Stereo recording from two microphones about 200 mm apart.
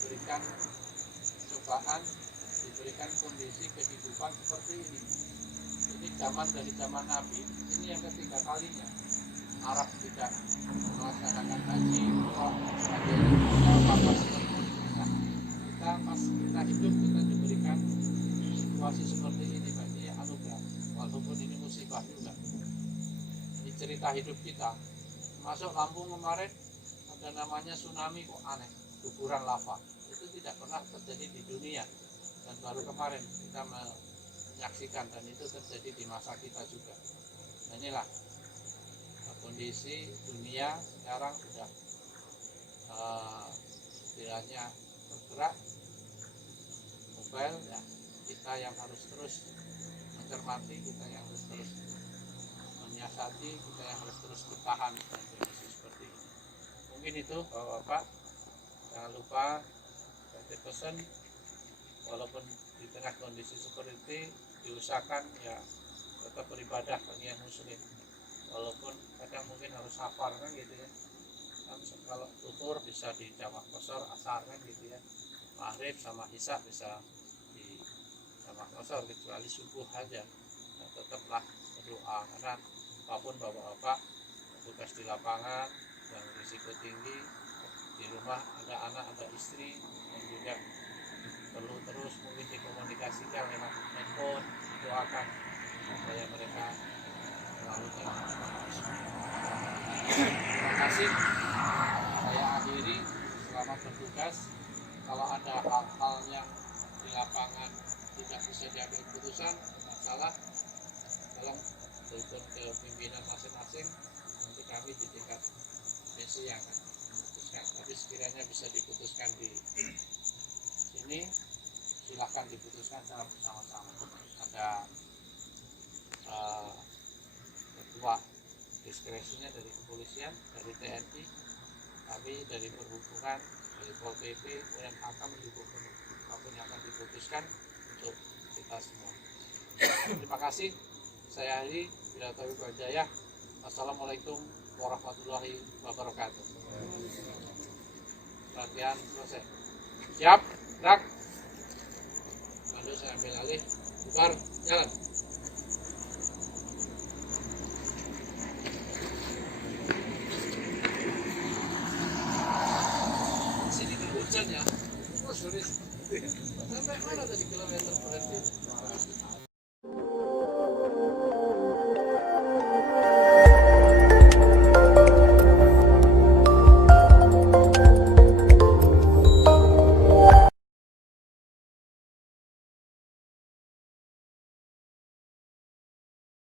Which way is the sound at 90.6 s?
55° left (ahead or behind).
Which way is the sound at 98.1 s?
20° left (ahead or behind).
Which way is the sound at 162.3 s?
5° left (ahead or behind).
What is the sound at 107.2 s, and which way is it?
Speech, 40° left (ahead or behind).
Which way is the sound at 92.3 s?
50° left (ahead or behind).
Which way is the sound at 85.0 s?
5° left (ahead or behind).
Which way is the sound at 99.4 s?
5° right (ahead or behind).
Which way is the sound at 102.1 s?
50° right (ahead or behind).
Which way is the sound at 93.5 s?
55° left (ahead or behind).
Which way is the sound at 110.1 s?
55° left (ahead or behind).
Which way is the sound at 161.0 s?
40° left (ahead or behind).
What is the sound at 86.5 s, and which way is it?
Speech, 50° left (ahead or behind).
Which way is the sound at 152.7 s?
45° left (ahead or behind).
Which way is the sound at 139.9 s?
50° right (ahead or behind).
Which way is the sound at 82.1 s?
5° left (ahead or behind).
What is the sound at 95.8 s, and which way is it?
Vehicle, 55° left (ahead or behind).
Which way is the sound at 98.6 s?
5° left (ahead or behind).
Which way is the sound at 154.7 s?
50° left (ahead or behind).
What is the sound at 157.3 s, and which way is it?
Cricket, 40° left (ahead or behind).